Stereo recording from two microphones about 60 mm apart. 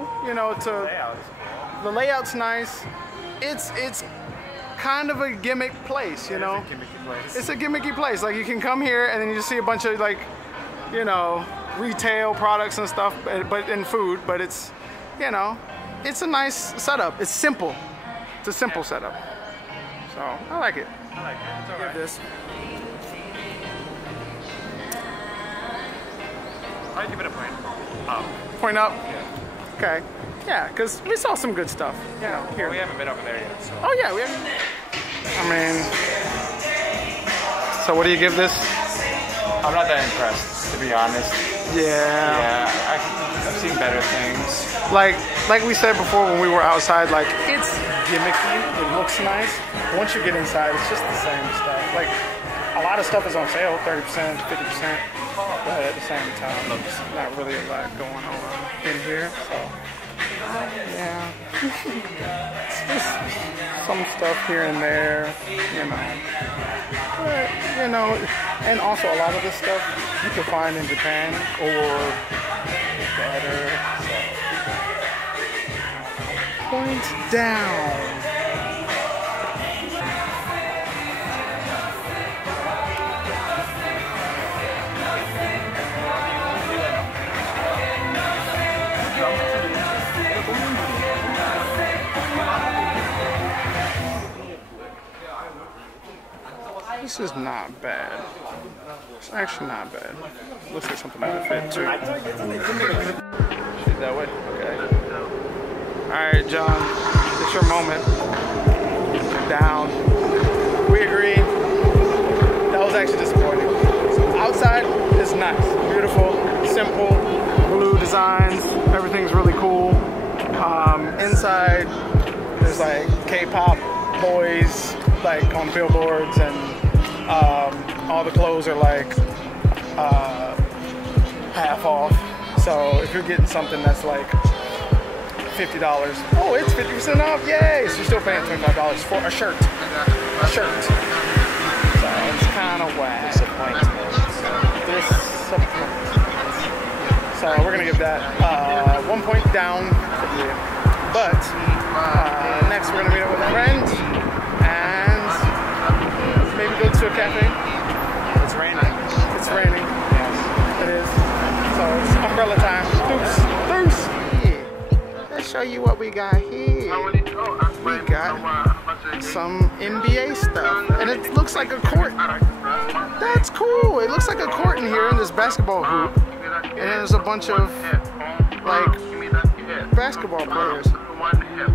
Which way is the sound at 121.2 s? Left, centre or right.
Right.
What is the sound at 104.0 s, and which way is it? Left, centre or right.
Music, centre.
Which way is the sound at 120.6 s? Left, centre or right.
Right.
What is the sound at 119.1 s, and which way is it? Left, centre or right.
Speech, right.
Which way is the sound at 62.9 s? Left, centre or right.
Right.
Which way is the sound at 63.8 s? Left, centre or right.
Right.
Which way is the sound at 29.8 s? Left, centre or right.
Right.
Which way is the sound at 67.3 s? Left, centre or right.
Right.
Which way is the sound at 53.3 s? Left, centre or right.
Centre.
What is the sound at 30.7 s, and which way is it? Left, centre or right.
A woman's voice, centre.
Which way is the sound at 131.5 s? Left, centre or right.
Centre.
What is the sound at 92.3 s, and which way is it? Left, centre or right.
Music, centre.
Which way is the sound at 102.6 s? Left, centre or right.
Right.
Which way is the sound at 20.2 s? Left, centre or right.
Centre.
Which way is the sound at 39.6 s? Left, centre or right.
Centre.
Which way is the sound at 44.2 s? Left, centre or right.
Centre.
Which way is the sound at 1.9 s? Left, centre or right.
Centre.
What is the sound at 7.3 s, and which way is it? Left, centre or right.
Speech, centre.